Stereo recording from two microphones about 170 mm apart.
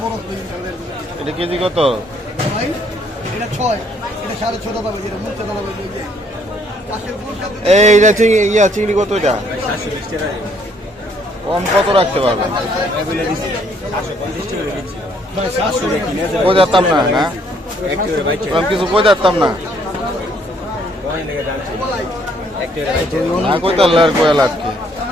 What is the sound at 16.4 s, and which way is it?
Speech, 30° right (ahead or behind).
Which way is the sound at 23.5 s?
35° right (ahead or behind).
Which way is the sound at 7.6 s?
40° right (ahead or behind).